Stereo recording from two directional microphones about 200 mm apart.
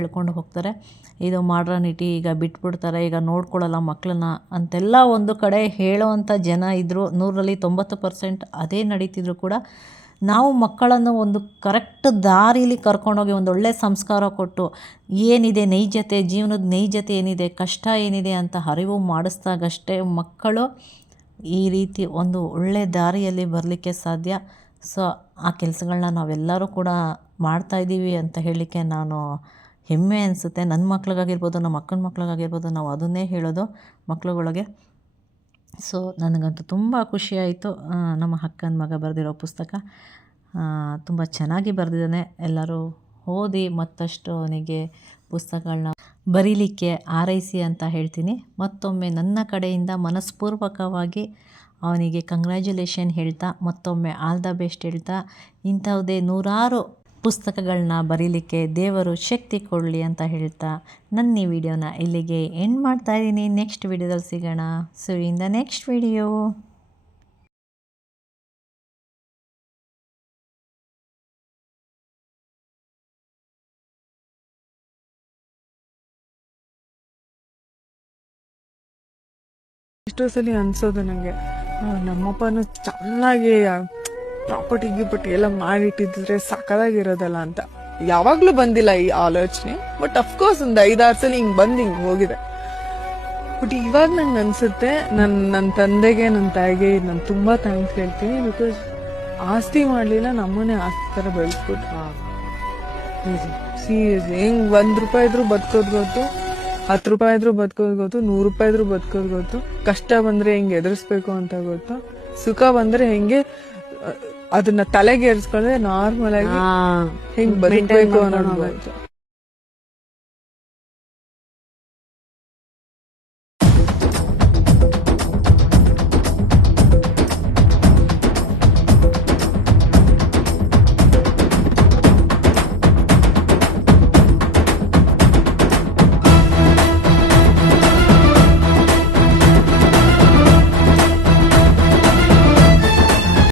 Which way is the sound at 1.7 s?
5° left (ahead or behind).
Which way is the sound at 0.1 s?
20° left (ahead or behind).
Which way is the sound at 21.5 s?
5° left (ahead or behind).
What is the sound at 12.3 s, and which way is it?
A woman's voice, 5° left (ahead or behind).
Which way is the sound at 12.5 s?
25° left (ahead or behind).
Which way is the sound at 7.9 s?
30° left (ahead or behind).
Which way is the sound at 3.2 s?
15° left (ahead or behind).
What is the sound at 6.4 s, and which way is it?
A woman's voice, centre (ahead or behind).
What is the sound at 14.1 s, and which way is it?
A woman's voice, 5° left (ahead or behind).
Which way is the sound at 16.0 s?
30° left (ahead or behind).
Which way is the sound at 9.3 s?
5° left (ahead or behind).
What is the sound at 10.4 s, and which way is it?
Speech, 30° left (ahead or behind).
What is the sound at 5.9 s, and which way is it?
A woman's voice, 25° left (ahead or behind).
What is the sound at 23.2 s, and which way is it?
A woman's voice, 25° left (ahead or behind).